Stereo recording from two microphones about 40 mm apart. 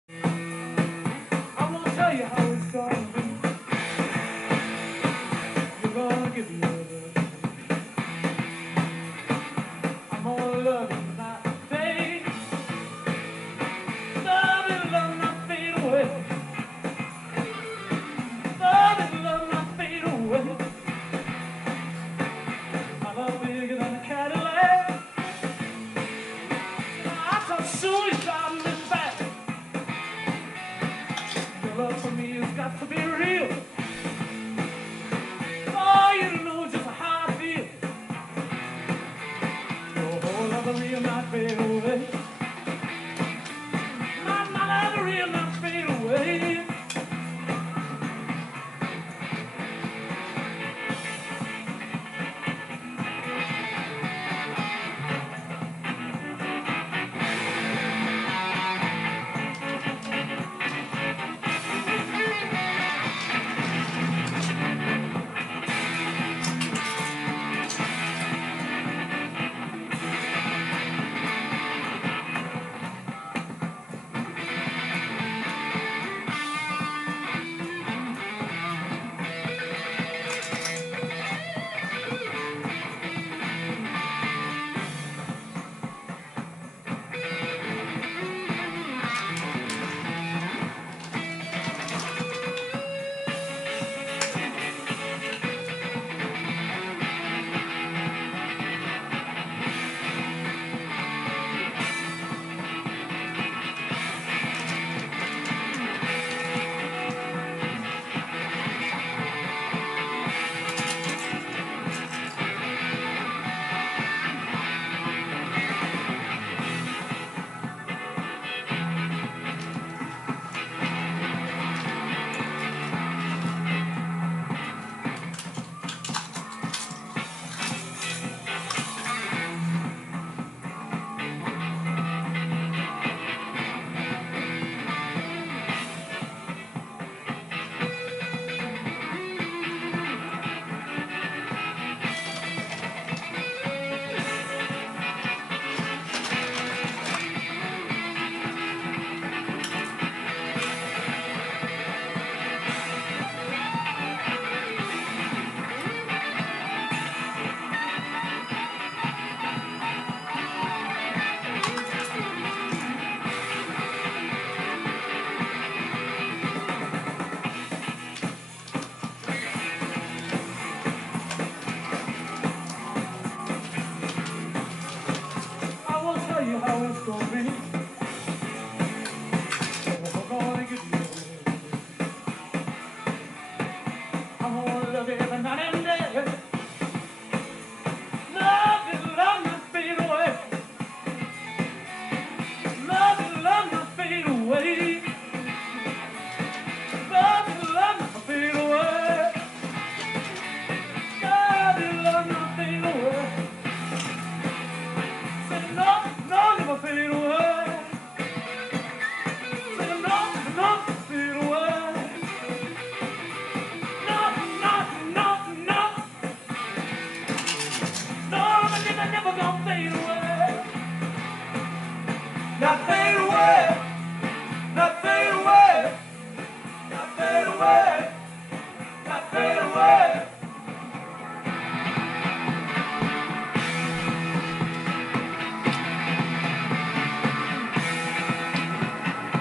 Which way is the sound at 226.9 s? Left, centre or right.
Centre.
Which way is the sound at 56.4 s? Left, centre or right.
Centre.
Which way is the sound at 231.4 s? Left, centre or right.
Centre.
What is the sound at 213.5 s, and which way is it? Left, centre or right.
Music, centre.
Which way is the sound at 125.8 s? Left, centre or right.
Centre.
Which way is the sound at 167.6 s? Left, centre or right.
Centre.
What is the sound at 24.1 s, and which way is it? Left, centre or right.
Music, centre.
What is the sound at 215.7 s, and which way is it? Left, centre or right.
Music, centre.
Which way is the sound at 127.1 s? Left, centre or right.
Centre.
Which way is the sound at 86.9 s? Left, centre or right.
Centre.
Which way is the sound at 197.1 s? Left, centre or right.
Centre.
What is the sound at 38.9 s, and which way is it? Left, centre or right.
Music, centre.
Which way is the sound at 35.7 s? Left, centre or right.
Centre.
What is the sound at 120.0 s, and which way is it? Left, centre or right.
Music, centre.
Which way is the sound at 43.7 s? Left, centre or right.
Centre.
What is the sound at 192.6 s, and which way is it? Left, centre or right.
Music, centre.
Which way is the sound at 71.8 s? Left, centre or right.
Centre.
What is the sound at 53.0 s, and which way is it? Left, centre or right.
Music, centre.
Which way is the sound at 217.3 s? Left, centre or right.
Centre.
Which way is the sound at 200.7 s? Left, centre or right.
Centre.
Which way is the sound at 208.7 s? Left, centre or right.
Centre.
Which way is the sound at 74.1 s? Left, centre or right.
Centre.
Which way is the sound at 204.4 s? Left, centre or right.
Centre.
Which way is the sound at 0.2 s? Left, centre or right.
Centre.